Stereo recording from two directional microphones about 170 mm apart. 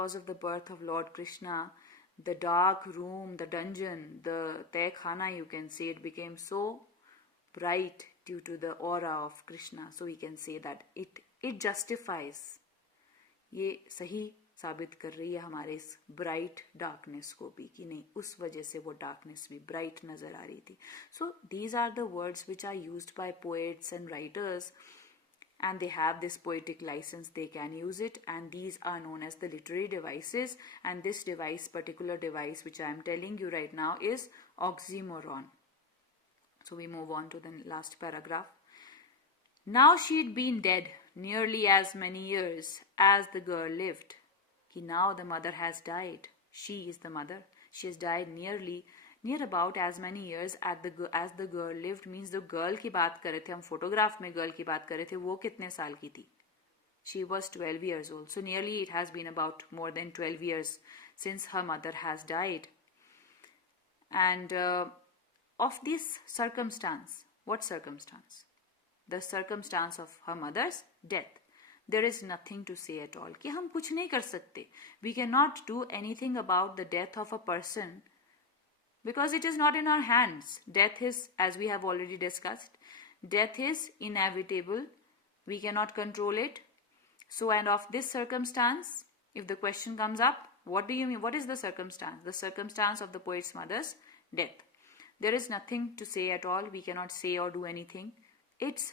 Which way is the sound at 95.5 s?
20° left (ahead or behind).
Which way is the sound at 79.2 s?
25° left (ahead or behind).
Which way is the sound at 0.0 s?
20° left (ahead or behind).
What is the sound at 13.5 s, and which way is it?
Speech, 20° left (ahead or behind).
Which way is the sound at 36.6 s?
20° left (ahead or behind).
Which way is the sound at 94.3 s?
25° left (ahead or behind).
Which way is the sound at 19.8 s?
20° left (ahead or behind).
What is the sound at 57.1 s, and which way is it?
A woman's voice, 20° left (ahead or behind).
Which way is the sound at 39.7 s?
25° left (ahead or behind).